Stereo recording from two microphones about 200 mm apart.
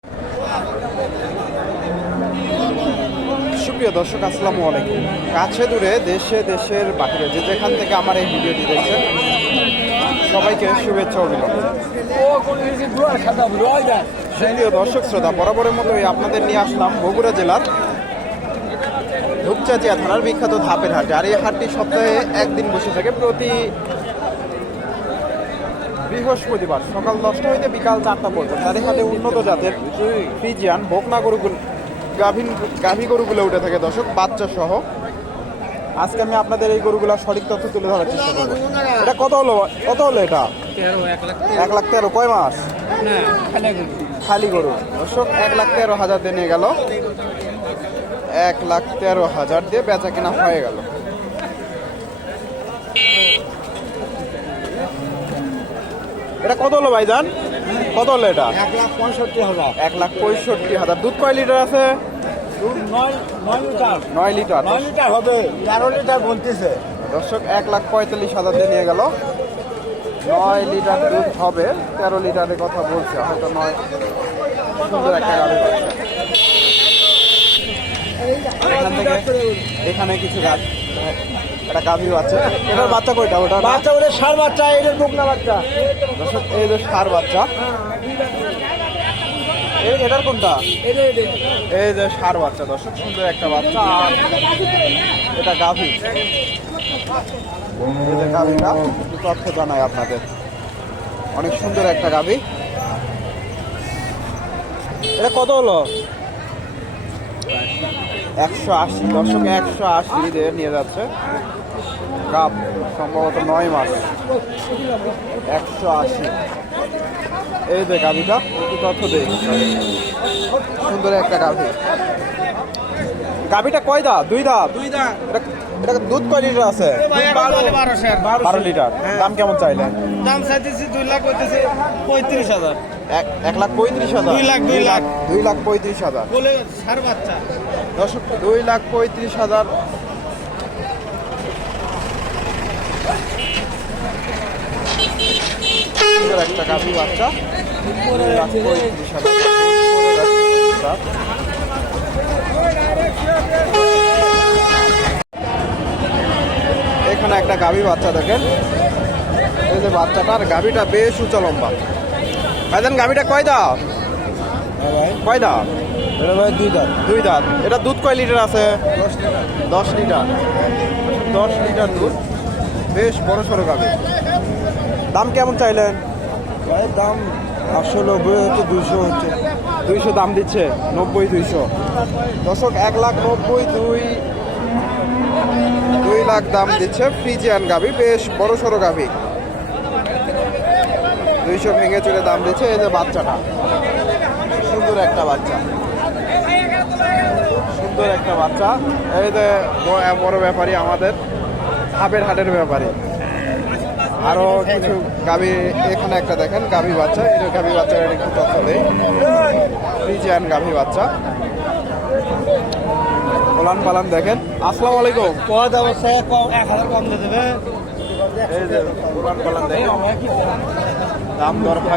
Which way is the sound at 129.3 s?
10° right (ahead or behind).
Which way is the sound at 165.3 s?
10° right (ahead or behind).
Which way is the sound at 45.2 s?
5° right (ahead or behind).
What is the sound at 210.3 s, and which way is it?
A man's voice, centre (ahead or behind).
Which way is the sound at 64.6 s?
30° left (ahead or behind).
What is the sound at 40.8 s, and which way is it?
Speech, 55° right (ahead or behind).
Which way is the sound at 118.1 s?
15° right (ahead or behind).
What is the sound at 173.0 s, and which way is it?
Speech, 5° right (ahead or behind).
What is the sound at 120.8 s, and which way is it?
A man's voice, 5° right (ahead or behind).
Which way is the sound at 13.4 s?
30° left (ahead or behind).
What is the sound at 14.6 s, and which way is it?
A man's voice, 5° right (ahead or behind).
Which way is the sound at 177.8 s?
30° left (ahead or behind).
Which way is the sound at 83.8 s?
25° left (ahead or behind).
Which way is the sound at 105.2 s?
20° right (ahead or behind).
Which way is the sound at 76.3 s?
60° left (ahead or behind).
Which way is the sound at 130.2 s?
45° left (ahead or behind).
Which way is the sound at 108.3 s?
15° right (ahead or behind).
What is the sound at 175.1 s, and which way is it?
Speech, 15° right (ahead or behind).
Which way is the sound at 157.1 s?
Centre (ahead or behind).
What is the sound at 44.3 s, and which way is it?
A man's voice, 15° right (ahead or behind).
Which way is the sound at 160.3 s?
Centre (ahead or behind).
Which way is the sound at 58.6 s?
40° left (ahead or behind).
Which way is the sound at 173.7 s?
50° left (ahead or behind).